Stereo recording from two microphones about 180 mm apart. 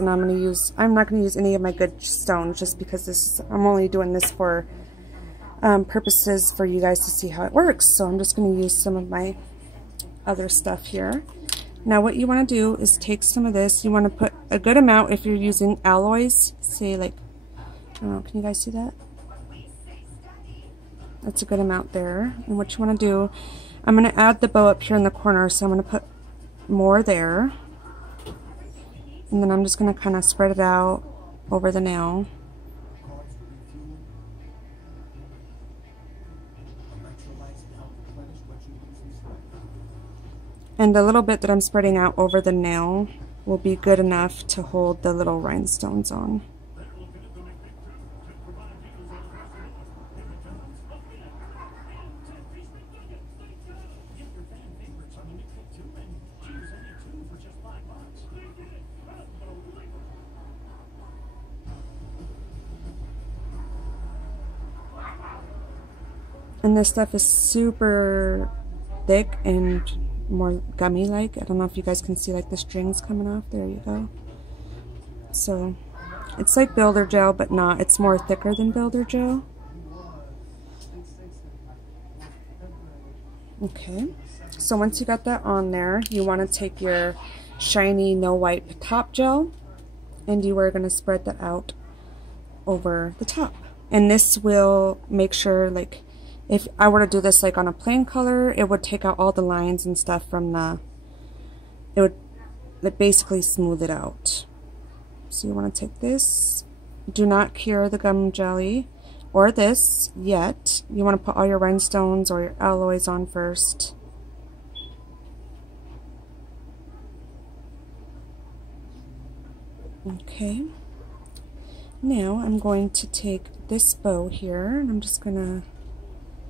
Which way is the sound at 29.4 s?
25° right (ahead or behind).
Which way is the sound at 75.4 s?
35° right (ahead or behind).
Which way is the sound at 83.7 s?
20° right (ahead or behind).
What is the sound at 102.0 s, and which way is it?
A woman's voice, 30° right (ahead or behind).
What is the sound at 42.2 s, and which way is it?
A woman's voice, 35° right (ahead or behind).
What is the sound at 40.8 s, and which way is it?
A woman's voice, 30° right (ahead or behind).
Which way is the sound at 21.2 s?
25° right (ahead or behind).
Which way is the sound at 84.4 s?
20° right (ahead or behind).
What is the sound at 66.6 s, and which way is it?
A woman's voice, 30° right (ahead or behind).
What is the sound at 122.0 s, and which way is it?
A woman's voice, 30° right (ahead or behind).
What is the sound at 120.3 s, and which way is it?
A woman's voice, 30° right (ahead or behind).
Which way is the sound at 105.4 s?
30° right (ahead or behind).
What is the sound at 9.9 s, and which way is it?
A woman's voice, 30° right (ahead or behind).